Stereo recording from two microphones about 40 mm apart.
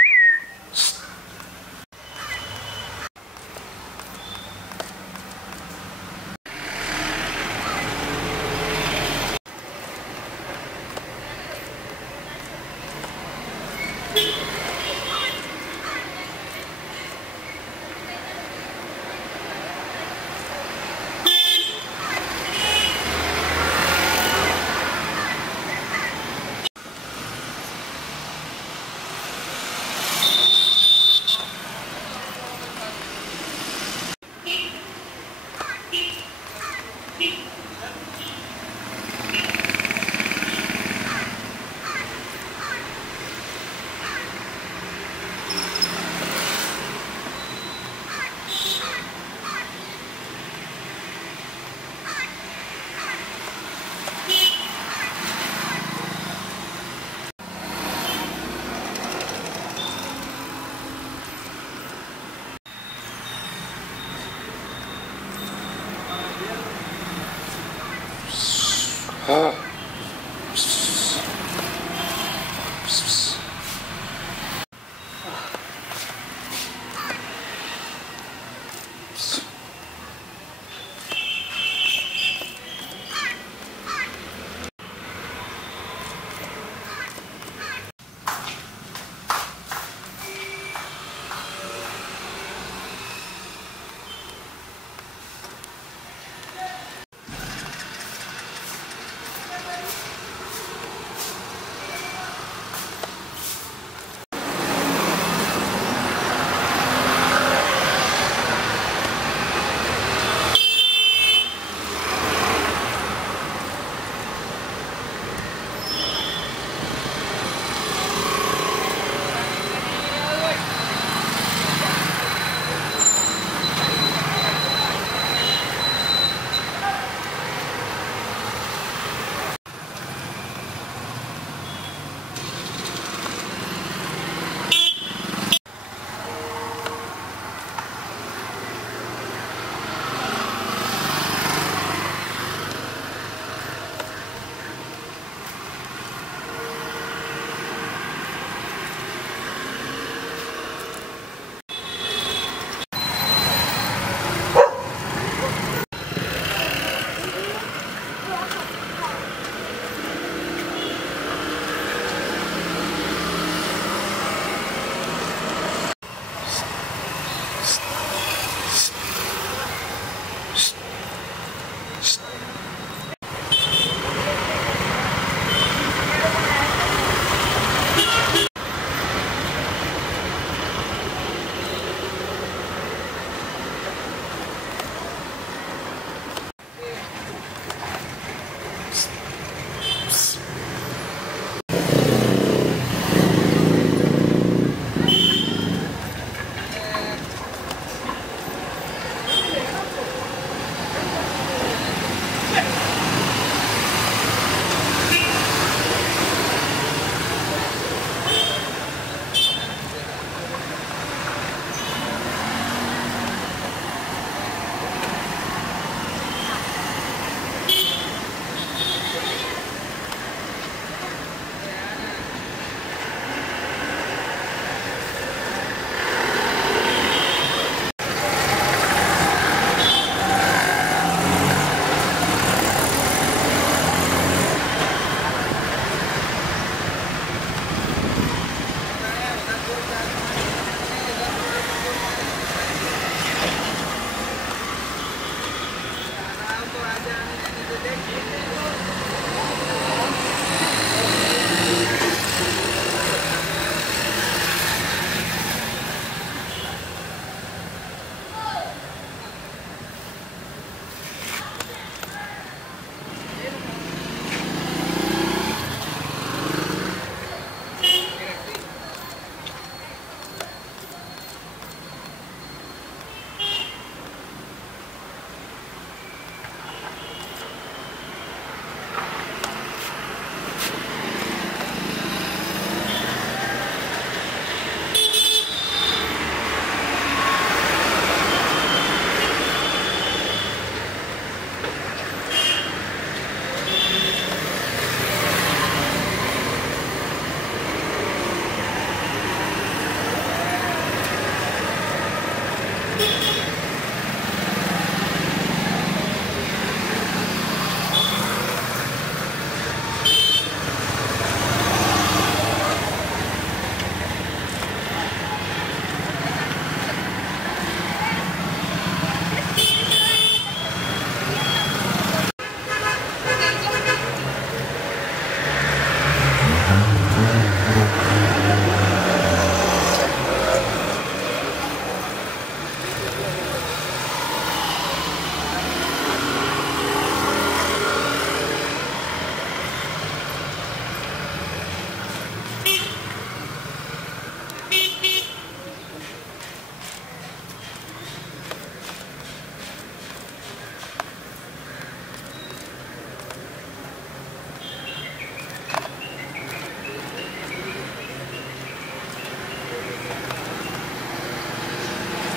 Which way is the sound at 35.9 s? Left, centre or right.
Centre.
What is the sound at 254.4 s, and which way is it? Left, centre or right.
Vehicle, centre.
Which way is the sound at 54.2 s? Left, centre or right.
Right.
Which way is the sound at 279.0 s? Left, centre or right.
Right.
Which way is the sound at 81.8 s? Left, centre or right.
Centre.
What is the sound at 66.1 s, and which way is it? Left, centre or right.
Vehicle, right.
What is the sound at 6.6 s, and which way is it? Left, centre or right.
Vehicle, right.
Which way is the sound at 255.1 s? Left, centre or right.
Right.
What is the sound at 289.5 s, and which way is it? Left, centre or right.
Vehicle, centre.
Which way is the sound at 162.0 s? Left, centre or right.
Centre.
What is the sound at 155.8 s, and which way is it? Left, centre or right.
Vehicle, centre.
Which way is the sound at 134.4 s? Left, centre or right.
Centre.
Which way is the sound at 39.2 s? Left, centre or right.
Right.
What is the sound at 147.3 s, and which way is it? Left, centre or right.
Vehicle, right.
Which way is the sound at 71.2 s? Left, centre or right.
Right.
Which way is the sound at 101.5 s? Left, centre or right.
Centre.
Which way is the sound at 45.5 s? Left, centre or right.
Right.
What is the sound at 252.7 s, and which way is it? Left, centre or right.
Vehicle, left.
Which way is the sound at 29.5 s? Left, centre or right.
Centre.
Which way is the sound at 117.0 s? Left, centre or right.
Centre.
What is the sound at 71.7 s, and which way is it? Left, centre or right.
Vehicle, right.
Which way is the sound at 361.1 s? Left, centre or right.
Centre.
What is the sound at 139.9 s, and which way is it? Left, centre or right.
Lawn mower, centre.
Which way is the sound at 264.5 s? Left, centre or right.
Centre.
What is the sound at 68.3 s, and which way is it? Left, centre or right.
Owl, centre.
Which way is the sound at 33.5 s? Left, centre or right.
Centre.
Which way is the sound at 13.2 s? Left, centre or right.
Right.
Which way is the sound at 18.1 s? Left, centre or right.
Right.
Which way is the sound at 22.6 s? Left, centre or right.
Right.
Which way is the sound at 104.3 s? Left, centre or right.
Right.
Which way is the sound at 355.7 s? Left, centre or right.
Right.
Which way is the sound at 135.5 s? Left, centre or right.
Right.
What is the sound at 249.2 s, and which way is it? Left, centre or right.
Vehicle, centre.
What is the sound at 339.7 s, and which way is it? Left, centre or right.
Vehicle, centre.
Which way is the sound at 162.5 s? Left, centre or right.
Centre.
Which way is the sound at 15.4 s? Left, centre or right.
Right.